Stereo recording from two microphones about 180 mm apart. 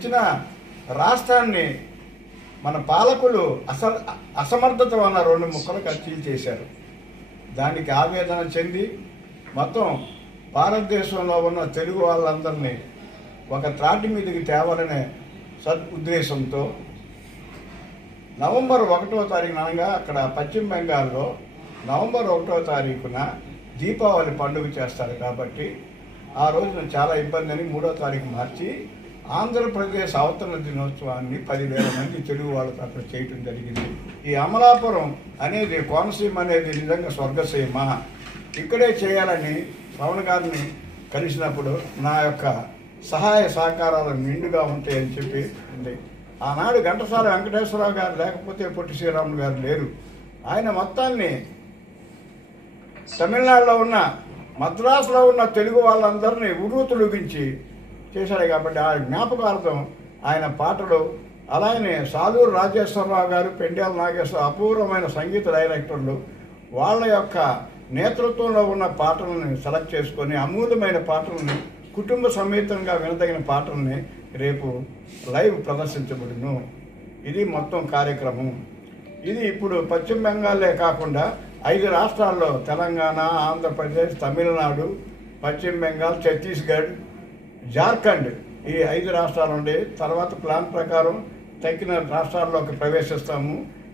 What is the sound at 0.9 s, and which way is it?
A man's voice, 20° left (ahead or behind).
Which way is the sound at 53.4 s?
10° left (ahead or behind).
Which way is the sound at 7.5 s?
20° left (ahead or behind).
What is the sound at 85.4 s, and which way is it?
A man's voice, 10° left (ahead or behind).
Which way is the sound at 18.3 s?
20° left (ahead or behind).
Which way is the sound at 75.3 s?
10° left (ahead or behind).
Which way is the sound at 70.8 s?
5° left (ahead or behind).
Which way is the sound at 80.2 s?
10° left (ahead or behind).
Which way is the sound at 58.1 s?
10° left (ahead or behind).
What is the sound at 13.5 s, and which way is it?
A man's voice, 20° left (ahead or behind).